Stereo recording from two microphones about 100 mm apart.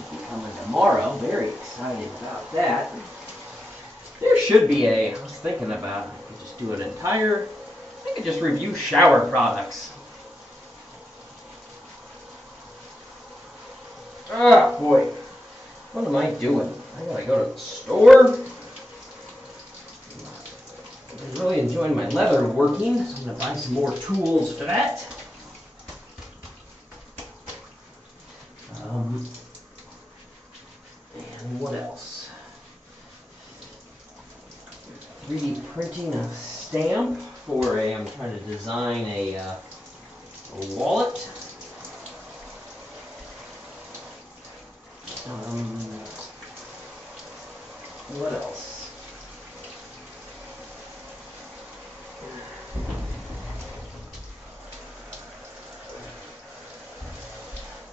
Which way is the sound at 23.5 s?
5° right (ahead or behind).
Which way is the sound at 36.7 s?
10° right (ahead or behind).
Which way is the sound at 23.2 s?
15° right (ahead or behind).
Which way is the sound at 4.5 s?
5° right (ahead or behind).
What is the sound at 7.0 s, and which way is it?
Speech, 30° right (ahead or behind).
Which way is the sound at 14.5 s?
5° left (ahead or behind).